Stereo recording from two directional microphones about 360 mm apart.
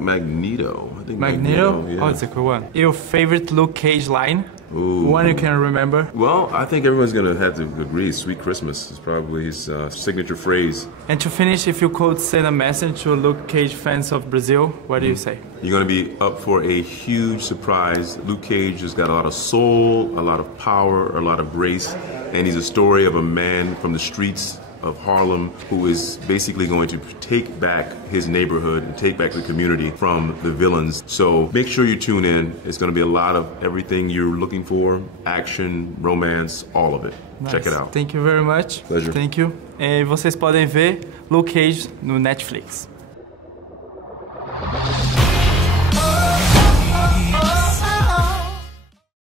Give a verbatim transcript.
Magneto. I think Magneto? Magneto yeah. Oh, it's a cool one. Your favorite Luke Cage line? Ooh. One you can remember? Well, I think everyone's gonna have to agree. Sweet Christmas is probably his uh, signature phrase. And to finish, if you could send a message to Luke Cage fans of Brazil, what do you say? You're gonna be up for a huge surprise. Luke Cage has got a lot of soul, a lot of power, a lot of grace, and he's a story of a man from the streets of Harlem who is basically going to take back his neighborhood and take back the community from the villains. So make sure you tune in. It's going to be a lot of everything you're looking for, action, romance, all of it. Nice. Check it out. Thank you very much. Pleasure. Thank you. E vocês podem ver Luke Cage no Netflix.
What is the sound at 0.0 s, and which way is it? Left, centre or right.
Speech, left.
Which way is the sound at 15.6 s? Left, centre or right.
Left.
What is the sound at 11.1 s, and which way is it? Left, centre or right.
Speech, right.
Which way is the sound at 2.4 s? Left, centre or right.
Right.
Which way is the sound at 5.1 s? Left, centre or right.
Right.